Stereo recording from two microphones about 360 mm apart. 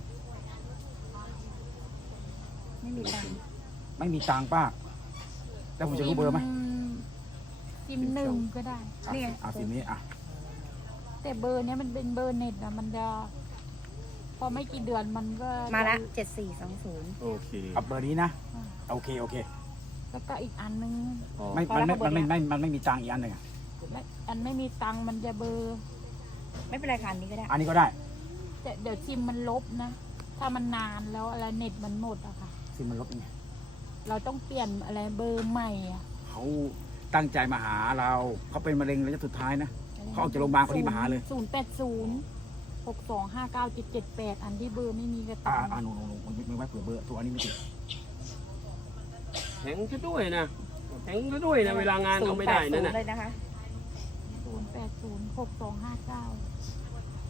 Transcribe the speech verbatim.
ไม่มีตังค์ไม่มีตังค์ป้าแล้วผมจะรู้เบอร์ไหมซิมหนึ่งก็ได้เนี่ยเอาซิมนี้อ่ะแต่เบอร์เนี้ยมันเป็นเบอร์เน็ตนะมันจะพอไม่กี่เดือนมันก็มาละเจ็ดสี่สองศูนย์โอเคเอาเบอร์นี้นะโอเคโอเคแล้วก็อีกอันนึงไม่มันไม่มันไม่ไม่มันไม่มีตังค์อีกอันหนึ่งอันไม่มีตังค์มันจะเบอร์ไม่เป็นไรค่ะอันนี้ก็ได้อันนี้ก็ได้แต่เดี๋ยวซิมมันลบนะถ้ามันนานแล้วอะไรเน็ตมันหมดอะค่ะซิมมันลบยังไงเราต้องเปลี่ยนอะไรเบอร์ใหม่อะเขาตั้งใจมาหาเราเขาเป็นมะเร็งระยะสุดท้ายนะเขาออกจากโรงพยาบาลเขาที่มาหาเลยศูนย์แปดศูนย์หกสองห้าเก้าเจ็ดเจ็ดแปดอันที่เบอร์ไม่มีกระตังอ่าหนูหนูหนูมันไม่ไว้เผื่อเบอร์ตัวอันนี้ไม่ติดแข็งซะด้วยนะแข็งซะด้วยนะเวลางานเอาไม่ได้นั่นน่ะเลยนะคะศูนย์แปดศูนย์หกสองห้าเก้า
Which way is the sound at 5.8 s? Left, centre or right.
Centre.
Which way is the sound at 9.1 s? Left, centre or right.
Centre.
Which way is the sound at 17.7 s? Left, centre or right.
Centre.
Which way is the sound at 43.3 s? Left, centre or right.
Centre.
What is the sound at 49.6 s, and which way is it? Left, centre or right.
Speech, centre.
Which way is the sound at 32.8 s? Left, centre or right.
Centre.